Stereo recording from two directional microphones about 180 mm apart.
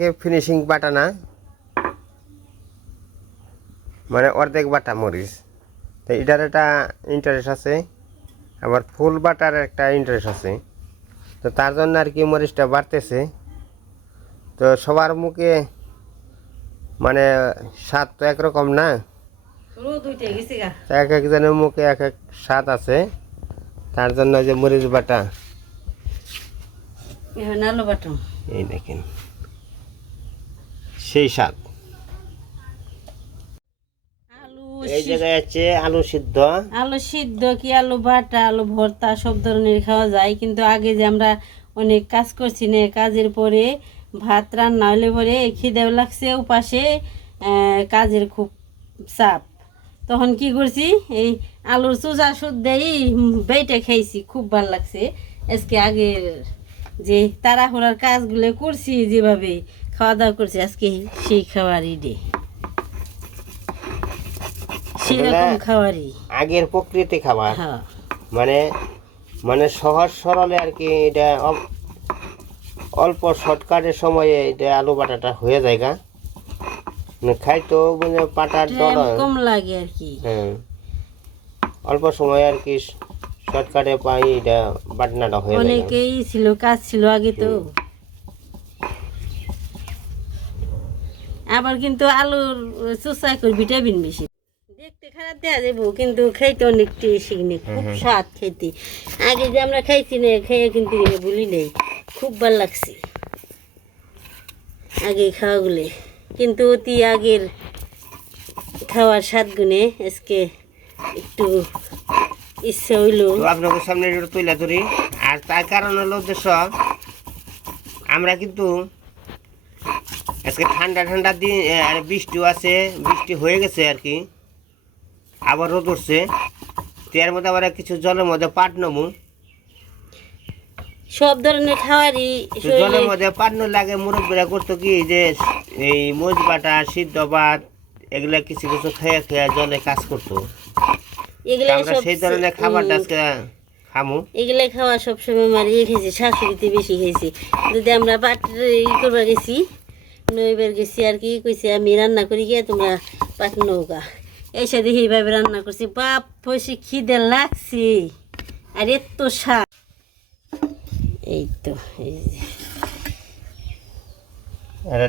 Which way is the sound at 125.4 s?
5° left (ahead or behind).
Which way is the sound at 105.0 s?
5° left (ahead or behind).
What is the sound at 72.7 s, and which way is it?
Dog, 5° right (ahead or behind).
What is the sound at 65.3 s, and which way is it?
Speech, 10° right (ahead or behind).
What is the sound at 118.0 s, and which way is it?
Speech, 5° left (ahead or behind).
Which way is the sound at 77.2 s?
10° right (ahead or behind).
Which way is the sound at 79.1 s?
25° right (ahead or behind).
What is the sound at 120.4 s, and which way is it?
Speech, 5° left (ahead or behind).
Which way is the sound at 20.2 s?
10° right (ahead or behind).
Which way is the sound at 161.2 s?
50° right (ahead or behind).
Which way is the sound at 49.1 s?
25° right (ahead or behind).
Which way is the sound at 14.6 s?
10° right (ahead or behind).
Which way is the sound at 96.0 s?
50° right (ahead or behind).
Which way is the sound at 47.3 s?
25° right (ahead or behind).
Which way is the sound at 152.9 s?
10° right (ahead or behind).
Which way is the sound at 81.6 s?
5° right (ahead or behind).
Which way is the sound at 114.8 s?
10° right (ahead or behind).